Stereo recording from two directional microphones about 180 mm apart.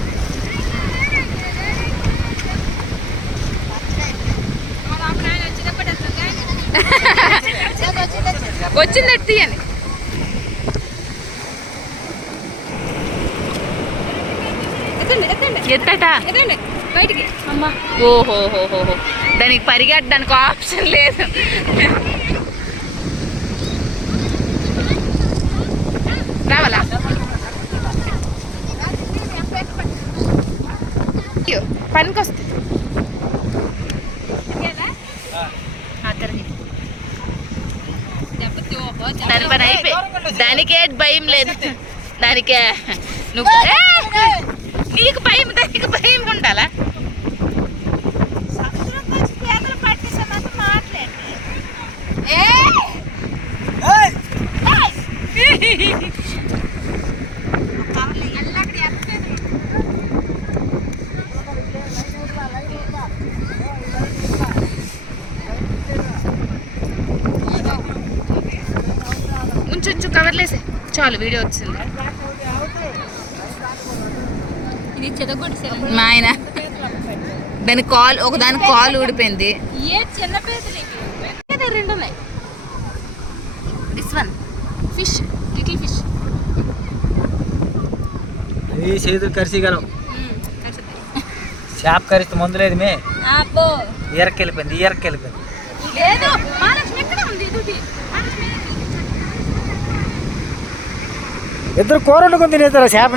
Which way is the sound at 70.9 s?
5° right (ahead or behind).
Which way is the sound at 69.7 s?
10° right (ahead or behind).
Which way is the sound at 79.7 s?
30° right (ahead or behind).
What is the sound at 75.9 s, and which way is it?
Speech, 5° right (ahead or behind).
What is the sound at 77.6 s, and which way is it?
Speech, 5° right (ahead or behind).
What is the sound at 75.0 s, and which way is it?
Speech, 25° right (ahead or behind).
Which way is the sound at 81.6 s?
20° right (ahead or behind).